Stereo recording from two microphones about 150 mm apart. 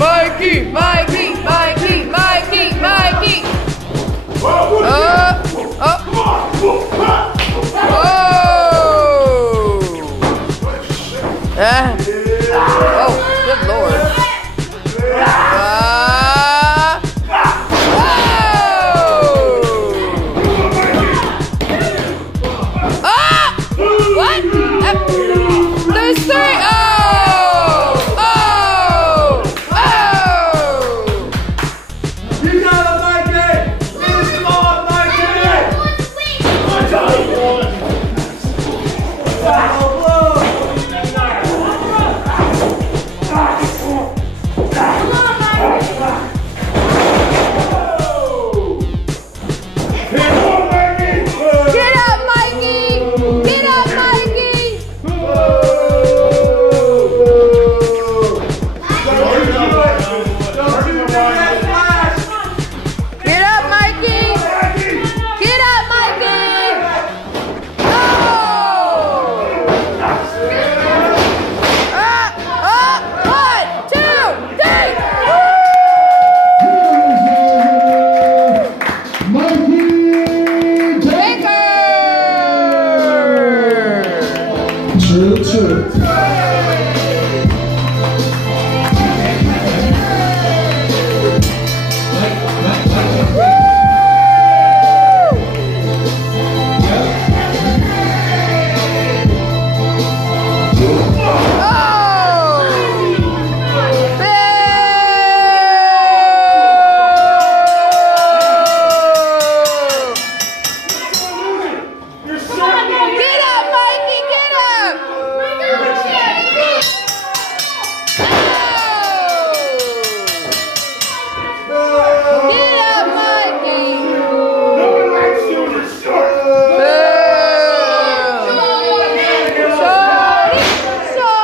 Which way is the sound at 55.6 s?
Centre (ahead or behind).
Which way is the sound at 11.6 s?
Centre (ahead or behind).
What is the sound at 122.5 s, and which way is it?
Music, 25° right (ahead or behind).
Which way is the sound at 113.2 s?
20° right (ahead or behind).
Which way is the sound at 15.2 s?
Centre (ahead or behind).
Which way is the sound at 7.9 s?
Centre (ahead or behind).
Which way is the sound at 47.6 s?
Centre (ahead or behind).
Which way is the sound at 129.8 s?
15° right (ahead or behind).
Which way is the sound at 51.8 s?
20° right (ahead or behind).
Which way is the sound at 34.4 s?
Centre (ahead or behind).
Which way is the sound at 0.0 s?
Centre (ahead or behind).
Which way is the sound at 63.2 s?
15° right (ahead or behind).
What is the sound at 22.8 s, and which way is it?
Music, 5° left (ahead or behind).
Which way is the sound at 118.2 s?
25° right (ahead or behind).